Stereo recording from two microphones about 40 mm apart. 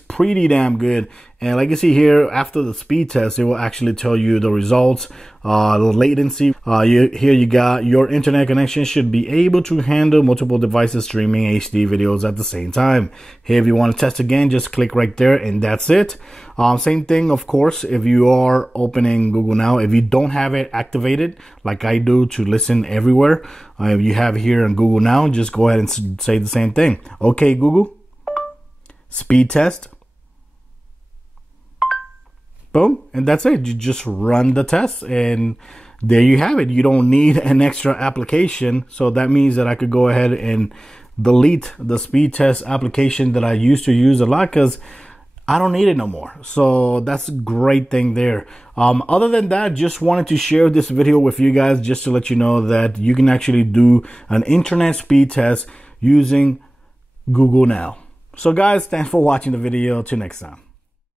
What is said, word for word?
pretty damn good. And like you see here, after the speed test, it will actually tell you the results, uh, the latency. Uh, you, here you got your internet connection should be able to handle multiple devices streaming H D videos at the same time. Here, if you want to test again, just click right there and that's it. Um, same thing, of course, if you are opening Google Now, if you don't have it activated like I do to listen everywhere, uh, if you have here on Google Now, just go ahead and say the same thing. Okay, Google, speed test. Boom, and that's it. You just run the test and there you have it. You don't need an extra application. So that means that I could go ahead and delete the speed test application that I used to use a lot because I don't need it no more. So that's a great thing there. Um, other than that, just wanted to share this video with you guys just to let you know that you can actually do an internet speed test using Google Now. So guys, thanks for watching the video. Till next time.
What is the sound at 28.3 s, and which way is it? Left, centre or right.
Music, left.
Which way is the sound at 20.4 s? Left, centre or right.
Centre.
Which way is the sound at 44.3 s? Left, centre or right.
Centre.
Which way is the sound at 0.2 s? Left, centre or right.
Centre.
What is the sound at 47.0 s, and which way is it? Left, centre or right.
Speech, centre.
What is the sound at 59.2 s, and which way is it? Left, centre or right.
Speech, left.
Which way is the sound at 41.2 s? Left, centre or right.
Centre.